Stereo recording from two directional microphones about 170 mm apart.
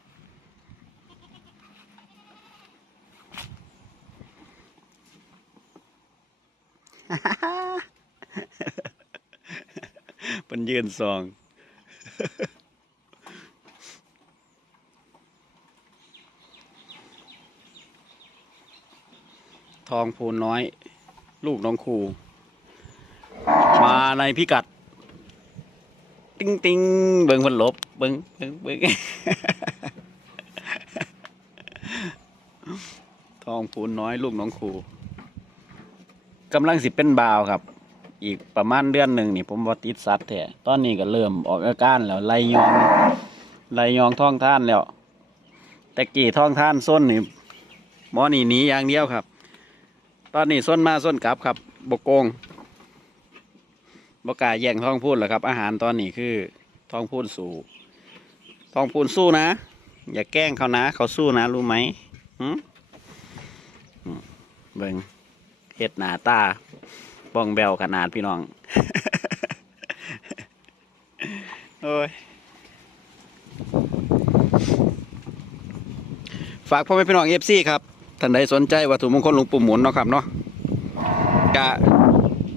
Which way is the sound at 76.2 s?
Centre (ahead or behind).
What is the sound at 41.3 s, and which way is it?
Speech, 35° right (ahead or behind).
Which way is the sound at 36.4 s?
5° right (ahead or behind).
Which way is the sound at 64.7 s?
15° left (ahead or behind).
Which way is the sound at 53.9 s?
Centre (ahead or behind).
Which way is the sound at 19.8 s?
5° right (ahead or behind).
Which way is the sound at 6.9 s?
20° right (ahead or behind).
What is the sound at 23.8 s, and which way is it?
Speech, centre (ahead or behind).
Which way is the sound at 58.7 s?
Centre (ahead or behind).